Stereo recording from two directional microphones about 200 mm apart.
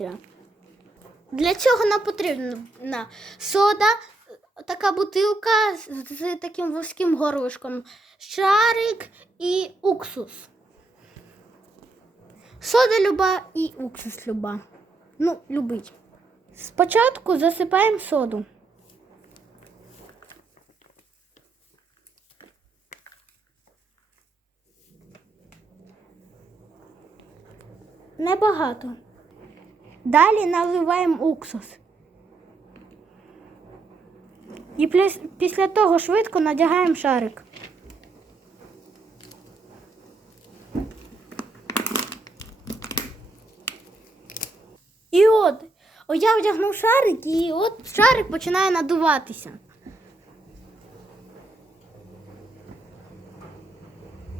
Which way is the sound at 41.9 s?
20° left (ahead or behind).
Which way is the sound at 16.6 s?
10° right (ahead or behind).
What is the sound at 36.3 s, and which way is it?
Speech, 10° right (ahead or behind).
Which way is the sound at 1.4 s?
Centre (ahead or behind).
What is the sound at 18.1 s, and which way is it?
Speech, 10° right (ahead or behind).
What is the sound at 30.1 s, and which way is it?
A child's voice, 10° right (ahead or behind).